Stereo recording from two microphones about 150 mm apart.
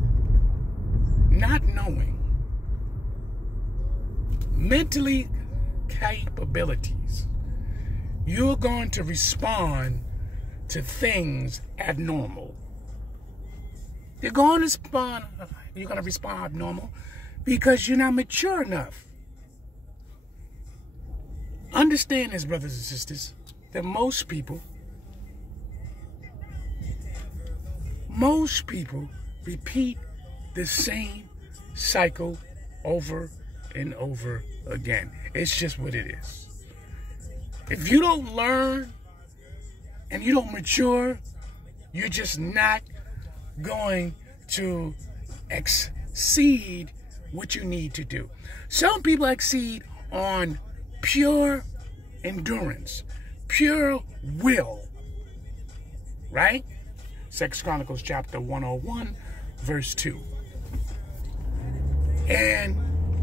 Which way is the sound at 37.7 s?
15° right (ahead or behind).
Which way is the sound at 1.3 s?
15° right (ahead or behind).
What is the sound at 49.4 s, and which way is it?
Speech, 15° right (ahead or behind).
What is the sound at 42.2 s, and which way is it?
Speech, 15° right (ahead or behind).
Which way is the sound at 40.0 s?
15° right (ahead or behind).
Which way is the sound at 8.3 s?
15° right (ahead or behind).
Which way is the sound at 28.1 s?
20° right (ahead or behind).